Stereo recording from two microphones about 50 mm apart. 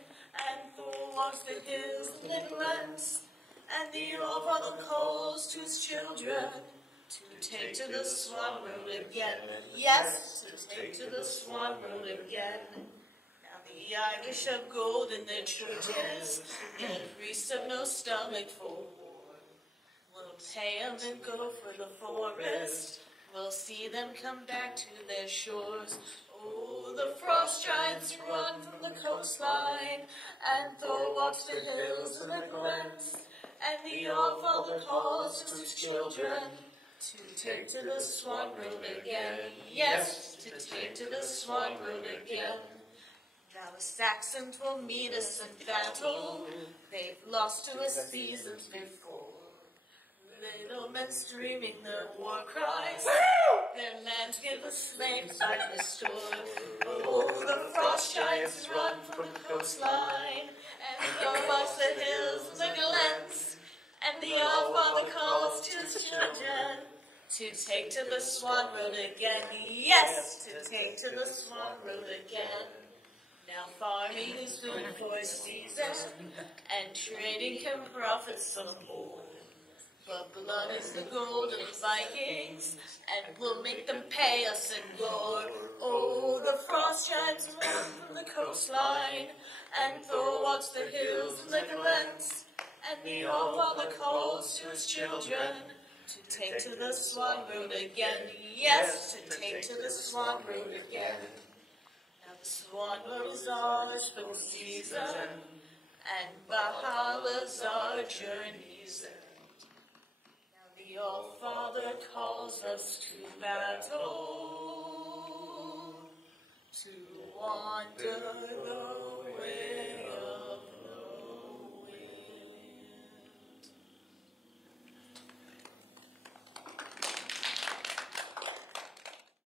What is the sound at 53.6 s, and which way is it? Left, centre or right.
Speech, centre.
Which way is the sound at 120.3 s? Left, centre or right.
Centre.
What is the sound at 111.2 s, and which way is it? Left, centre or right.
A capella, centre.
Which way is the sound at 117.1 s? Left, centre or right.
Centre.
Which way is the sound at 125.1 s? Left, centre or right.
Centre.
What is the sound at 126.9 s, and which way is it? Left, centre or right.
Tap, centre.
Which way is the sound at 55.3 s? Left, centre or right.
Left.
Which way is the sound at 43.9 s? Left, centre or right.
Centre.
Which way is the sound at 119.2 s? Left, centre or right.
Centre.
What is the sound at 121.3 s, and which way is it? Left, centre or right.
A capella, centre.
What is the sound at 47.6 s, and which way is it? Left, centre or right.
A woman's voice, left.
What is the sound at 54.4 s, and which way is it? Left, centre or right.
Speech, right.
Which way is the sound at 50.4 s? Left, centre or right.
Right.